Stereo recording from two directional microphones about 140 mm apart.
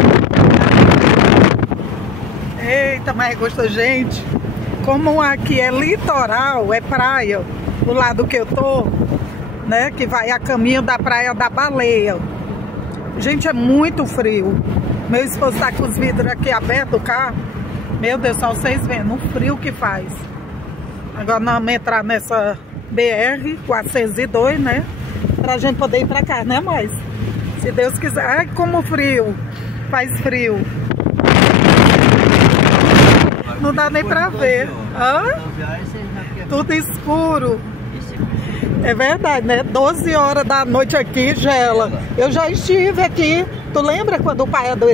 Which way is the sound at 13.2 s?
15° left (ahead or behind).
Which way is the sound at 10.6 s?
5° left (ahead or behind).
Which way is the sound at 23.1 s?
10° left (ahead or behind).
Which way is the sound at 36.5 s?
10° left (ahead or behind).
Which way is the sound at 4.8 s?
10° left (ahead or behind).